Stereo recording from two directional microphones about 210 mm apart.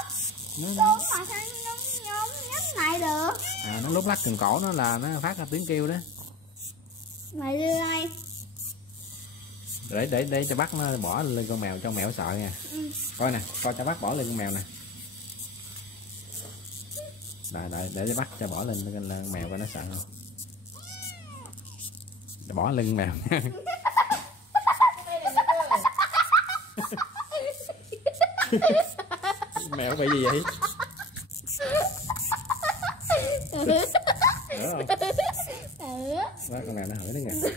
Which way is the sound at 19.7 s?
55° left (ahead or behind).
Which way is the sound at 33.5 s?
30° left (ahead or behind).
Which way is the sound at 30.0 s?
Centre (ahead or behind).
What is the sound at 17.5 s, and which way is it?
Speech, 35° left (ahead or behind).